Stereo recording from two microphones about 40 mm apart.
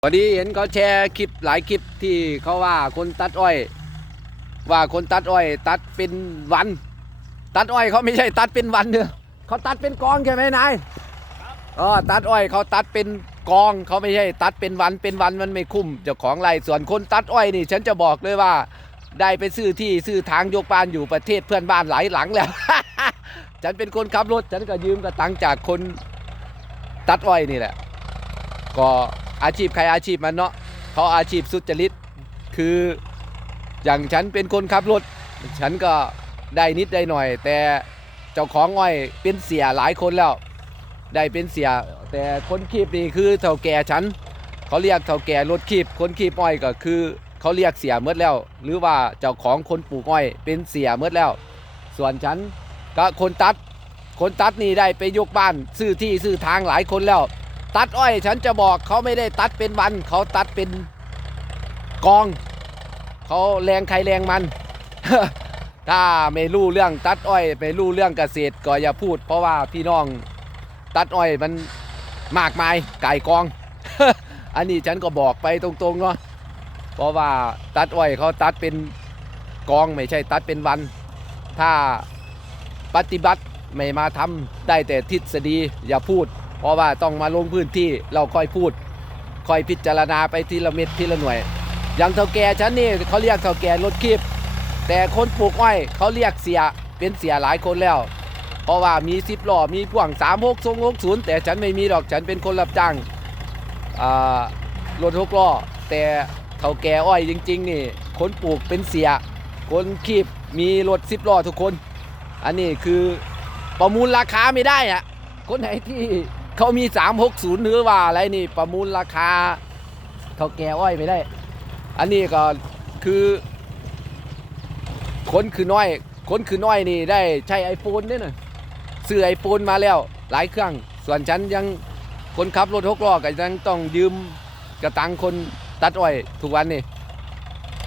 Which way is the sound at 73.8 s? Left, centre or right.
Centre.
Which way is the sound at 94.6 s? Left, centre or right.
Right.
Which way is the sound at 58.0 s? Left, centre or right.
Centre.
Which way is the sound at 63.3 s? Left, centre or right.
Centre.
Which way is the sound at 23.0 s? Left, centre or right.
Centre.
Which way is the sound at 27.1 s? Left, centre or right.
Centre.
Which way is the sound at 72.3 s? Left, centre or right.
Centre.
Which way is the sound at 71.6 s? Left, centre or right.
Centre.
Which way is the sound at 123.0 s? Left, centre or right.
Centre.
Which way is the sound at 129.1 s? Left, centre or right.
Centre.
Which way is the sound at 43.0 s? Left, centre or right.
Centre.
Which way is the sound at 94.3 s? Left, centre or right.
Right.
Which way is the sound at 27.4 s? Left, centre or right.
Centre.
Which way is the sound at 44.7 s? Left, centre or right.
Centre.